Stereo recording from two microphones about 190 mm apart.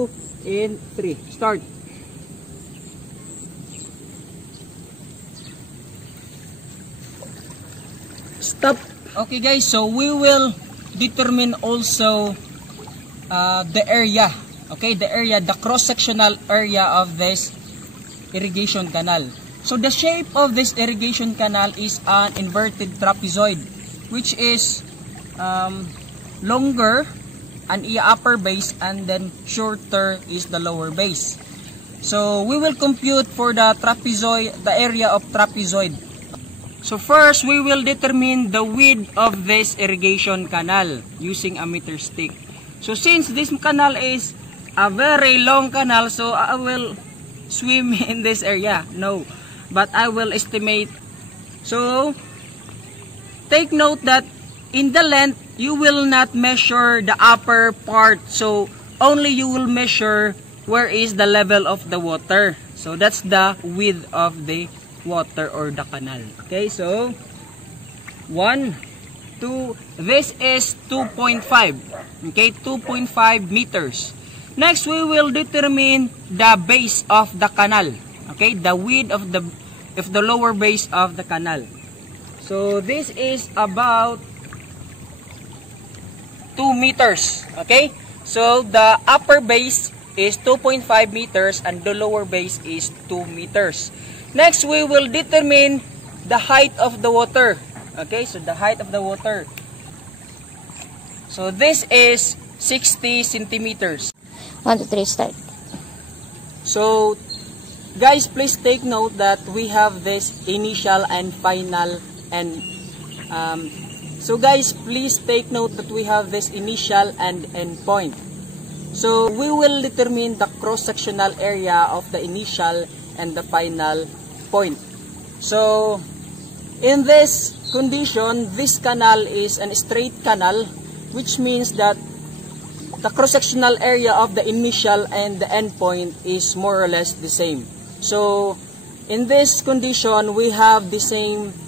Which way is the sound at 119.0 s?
20° right (ahead or behind).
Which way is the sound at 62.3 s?
Centre (ahead or behind).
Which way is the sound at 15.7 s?
25° right (ahead or behind).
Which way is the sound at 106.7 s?
25° right (ahead or behind).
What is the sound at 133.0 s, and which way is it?
Speech, 20° right (ahead or behind).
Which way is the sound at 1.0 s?
5° right (ahead or behind).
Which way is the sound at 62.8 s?
25° right (ahead or behind).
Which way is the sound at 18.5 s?
20° right (ahead or behind).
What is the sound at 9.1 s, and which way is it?
Speech, 20° right (ahead or behind).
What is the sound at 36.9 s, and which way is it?
Speech, 20° right (ahead or behind).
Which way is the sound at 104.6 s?
Centre (ahead or behind).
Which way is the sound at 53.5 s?
25° right (ahead or behind).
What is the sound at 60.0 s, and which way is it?
Speech, centre (ahead or behind).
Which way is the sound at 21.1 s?
20° right (ahead or behind).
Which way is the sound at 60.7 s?
25° right (ahead or behind).